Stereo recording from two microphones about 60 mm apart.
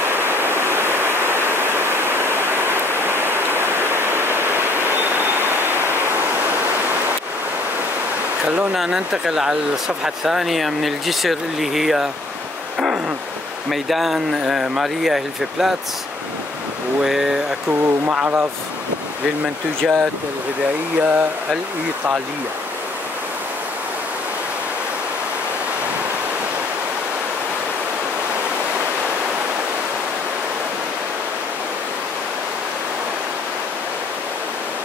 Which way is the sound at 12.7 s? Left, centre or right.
Centre.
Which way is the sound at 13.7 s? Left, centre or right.
Centre.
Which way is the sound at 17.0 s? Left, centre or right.
Centre.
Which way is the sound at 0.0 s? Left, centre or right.
Right.